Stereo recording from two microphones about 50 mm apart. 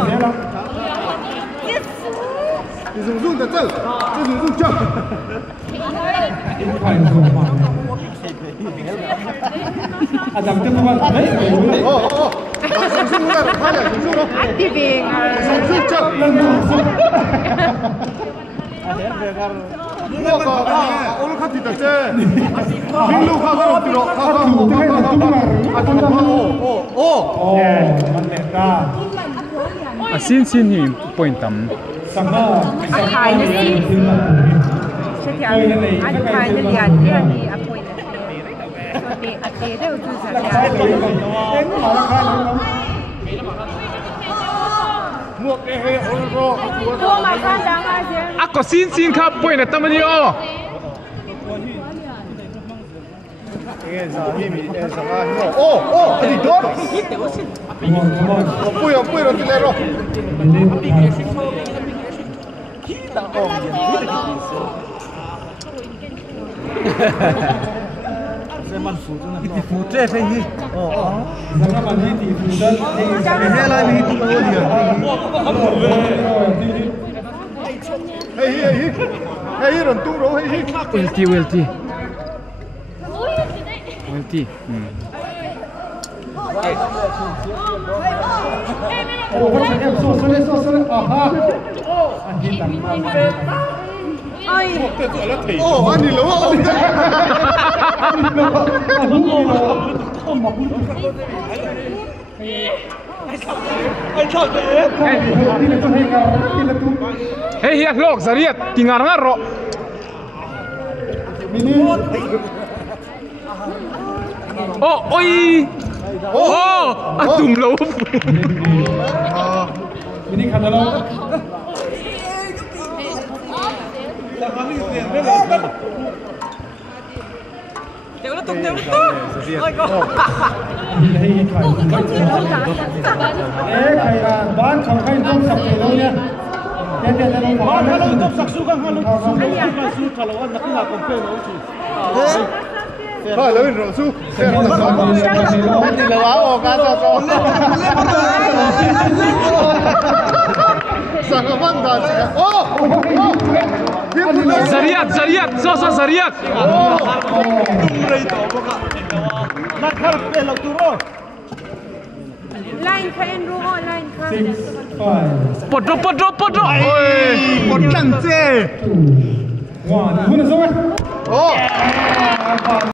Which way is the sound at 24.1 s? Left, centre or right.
Right.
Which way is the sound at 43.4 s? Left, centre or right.
Left.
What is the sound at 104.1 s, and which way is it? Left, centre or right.
Speech, centre.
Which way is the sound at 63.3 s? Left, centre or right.
Left.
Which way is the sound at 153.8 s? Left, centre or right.
Centre.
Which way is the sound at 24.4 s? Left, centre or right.
Right.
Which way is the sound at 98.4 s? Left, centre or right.
Right.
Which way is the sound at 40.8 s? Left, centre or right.
Right.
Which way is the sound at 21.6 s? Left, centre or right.
Right.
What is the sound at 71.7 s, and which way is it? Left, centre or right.
Speech, right.